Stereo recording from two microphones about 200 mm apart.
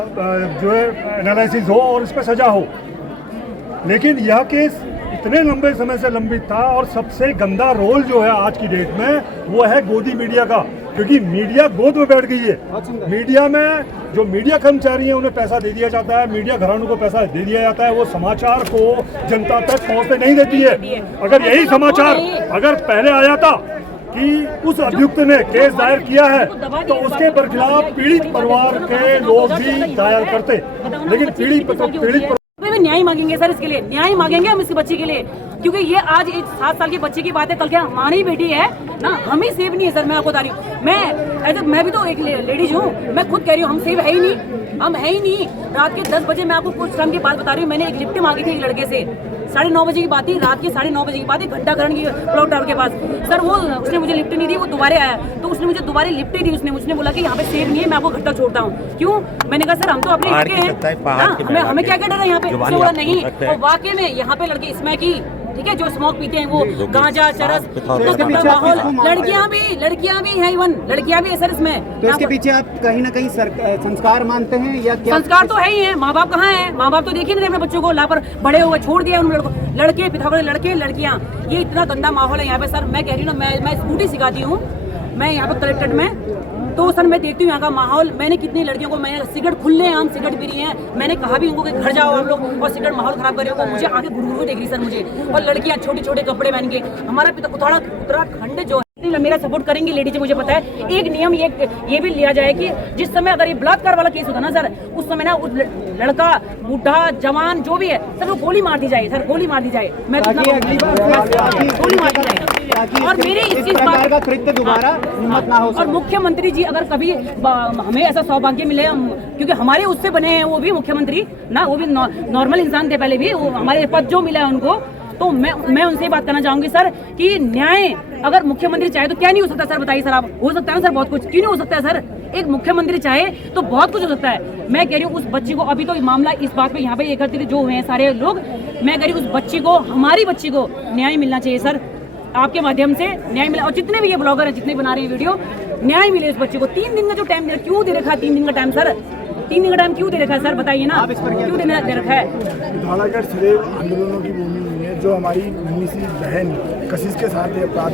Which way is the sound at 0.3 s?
20° right (ahead or behind).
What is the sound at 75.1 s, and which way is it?
Speech, 5° right (ahead or behind).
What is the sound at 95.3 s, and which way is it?
Speech, 20° right (ahead or behind).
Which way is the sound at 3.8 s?
20° right (ahead or behind).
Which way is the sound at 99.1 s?
5° right (ahead or behind).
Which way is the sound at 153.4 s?
Centre (ahead or behind).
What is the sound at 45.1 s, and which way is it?
A woman's voice, 15° right (ahead or behind).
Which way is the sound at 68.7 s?
20° right (ahead or behind).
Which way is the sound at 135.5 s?
5° right (ahead or behind).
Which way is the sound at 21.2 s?
5° right (ahead or behind).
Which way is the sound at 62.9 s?
45° right (ahead or behind).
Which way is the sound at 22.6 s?
5° right (ahead or behind).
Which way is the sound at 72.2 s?
45° right (ahead or behind).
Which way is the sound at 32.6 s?
20° right (ahead or behind).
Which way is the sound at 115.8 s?
10° right (ahead or behind).